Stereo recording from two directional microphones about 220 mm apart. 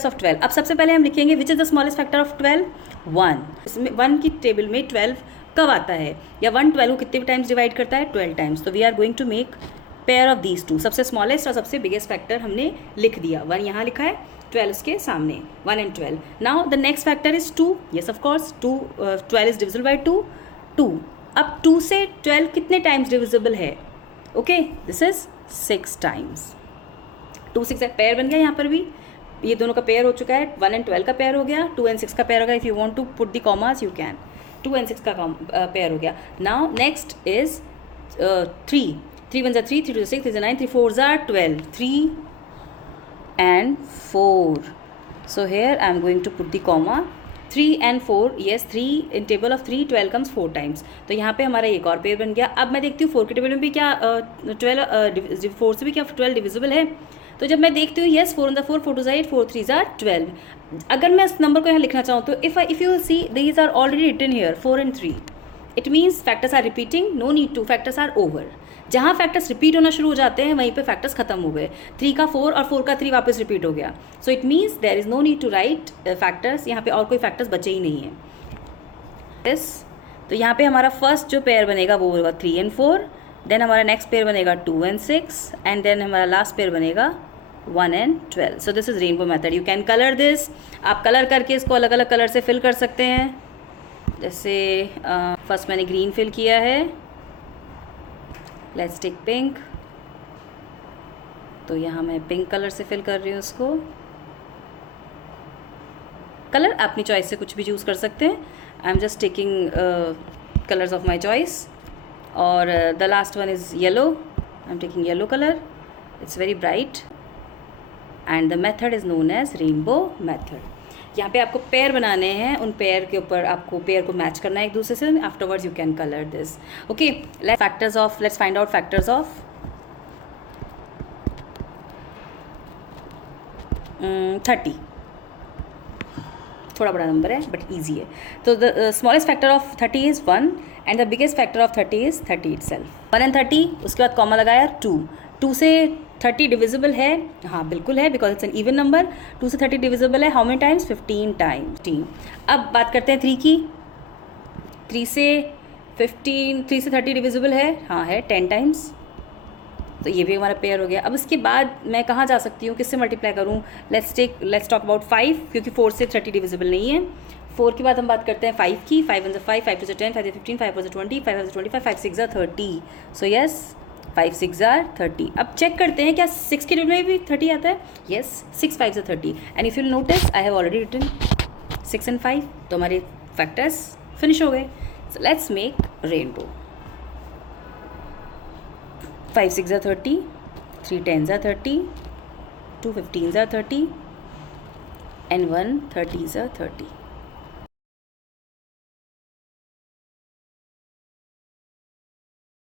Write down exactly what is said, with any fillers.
Of twelve. अब सबसे पहले हम लिखेंगे which is the smallest factor of twelve, one. इसमें वन की टेबल में ट्वेल्व कब आता है, या वन ट्वेल्व को कितने टाइम्स डिवाइड करता है, ट्वेल्व टाइम्स। तो we are going to make pair of these two. सबसे स्मॉलेस्ट और सबसे बिगेस्ट फैक्टर हमने लिख दिया, वन यहाँ लिखा है, ट्वेल्व के सामने, one and twelve. Now the next factor is to, yes of course, to, twelve is divisible by two, to. अब टू से ट्वेल्व कितने टाइम्स डिविजिबल है, okay, this is six times. To six pair बन गया, यहाँ पर भी ये दोनों का पेयर हो चुका है, वन एंड ट्वेल्व का पेयर हो गया, टू एंड सिक्स का पेयर हो गया। If you want to put the commas you can, to and six का पेयर हो गया। Now next is three, three one ज़ा three, three to six, three ज़ा नाइन, थ्री फोर ज़ा twelve, three and four. So here I am going to put the comma, three and four, yes, three in table of three, twelve comes four times. तो यहाँ पे हमारा एक और pair बन गया। अब मैं देखती हूँ फोर के टेबल में भी क्या ट्वेल्व, फोर से भी क्या ट्वेल्व डिविजिबल है। तो जब मैं देखती हूँ yes, four in the four, four to ज़ा एट, फोर थ्री ज़ा ट्वेल्व। अगर मैं इस नंबर को यहाँ लिखना चाहूँ तो if if you see these are already written here, four and three, it means factors are repeating, no need to, factors are over. जहाँ फैक्टर्स रिपीट होना शुरू हो जाते हैं वहीं पे फैक्टर्स खत्म हो गए। थ्री का फोर और फोर का थ्री वापस रिपीट हो गया। So it means there is no need to right factors, यहाँ पे और कोई फैक्टर्स बचे ही नहीं है। यस, तो यहाँ पे हमारा फर्स्ट जो पेयर बनेगा वो होगा थ्री एंड फोर, देन हमारा नेक्स्ट पेयर बनेगा to and six, and then हमारा लास्ट पेयर बनेगा one and twelve. So this is rainbow method. You can colour this, आप कलर करके इसको अलग अलग कलर से फिल कर सकते हैं। जैसे फर्स्ट uh, मैंने ग्रीन फिल किया है, लेट्स टेक पिंक, तो यहाँ मैं पिंक कलर से फिल कर रही हूँ उसको। कलर अपनी चॉइस से कुछ भी चूज़ कर सकते हैं। I am just taking colours of my choice. और the last one is yellow, I am taking yellow colour, it's very bright, and the method is known as rainbow method. यहाँ पे आपको पेयर बनाने हैं, उन पेयर के ऊपर आपको पेयर को मैच करना है एक दूसरे से। Afterwards you can colour this. Okay, let's factors of let's find out factors of thirty. थोड़ा बड़ा नंबर है बट ईजी है। तो the smallest factor of thirty is one, and the biggest factor of thirty is thirty itself. One and thirty, उसके बाद comma लगाया to. To से thirty divisible है, हाँ बिल्कुल है, because it's an even number. To से थर्टी डिविजिबल है, how many times, fifteen times. Fifteen. अब बात करते हैं थ्री की। थ्री से फिफ्टीन, थ्री से थर्टी डिविजिबल है, हाँ है, टेन टाइम्स। तो ये भी हमारा पेयर हो गया। अब इसके बाद मैं कहाँ जा सकती हूँ, किससे मल्टीप्लाई करूँ? Let's take let's talk about five, क्योंकि फोर से थर्टी डिविजिबल नहीं है। फोर के बाद हम बात करते हैं फाइव की। फाइव वन ज़ा फाइव, फाइव टू ज़ा टेन, फाइव ज़ा फिफ्टीन, फाइव फोर ज़ा ट्वेंटी, फाइव ज़ा ट्वेंटी फाइव, फाइव सिक्स ज़ा thirty. So yes, five six ज़ार थर्टी। अब चेक करते हैं क्या सिक्स के टेबल में भी थर्टी आता है। येस, सिक्स फाइव ज़ा thirty, and if you notice I have already written six and five. तो हमारे फैक्टर्स फिनिश हो गए। So let's make rainbow. Five six ज़ा थर्टी, थ्री टेन ज़ा थर्टी, टू फिफ्टीन ज़ा थर्टी, एंड वन थर्टी ज़ा thirty.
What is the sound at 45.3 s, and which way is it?
A woman's voice, 65° left (ahead or behind).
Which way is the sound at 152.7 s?
60° left (ahead or behind).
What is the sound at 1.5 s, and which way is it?
A woman's voice, 55° left (ahead or behind).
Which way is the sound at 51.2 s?
60° left (ahead or behind).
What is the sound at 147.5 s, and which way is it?
A woman's voice, 65° left (ahead or behind).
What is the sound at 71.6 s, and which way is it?
Speech, 60° left (ahead or behind).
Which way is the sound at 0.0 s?
65° left (ahead or behind).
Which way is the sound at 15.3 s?
55° left (ahead or behind).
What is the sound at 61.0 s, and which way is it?
A woman's voice, centre (ahead or behind).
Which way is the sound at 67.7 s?
60° left (ahead or behind).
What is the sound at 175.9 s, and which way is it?
A woman's voice, 65° left (ahead or behind).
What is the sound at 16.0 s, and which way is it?
A woman's voice, 5° left (ahead or behind).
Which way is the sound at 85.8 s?
60° left (ahead or behind).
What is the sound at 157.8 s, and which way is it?
A woman's voice, 70° left (ahead or behind).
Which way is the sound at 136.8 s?
60° left (ahead or behind).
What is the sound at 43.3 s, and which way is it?
A woman's voice, 60° left (ahead or behind).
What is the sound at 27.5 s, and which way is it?
A woman's voice, 55° left (ahead or behind).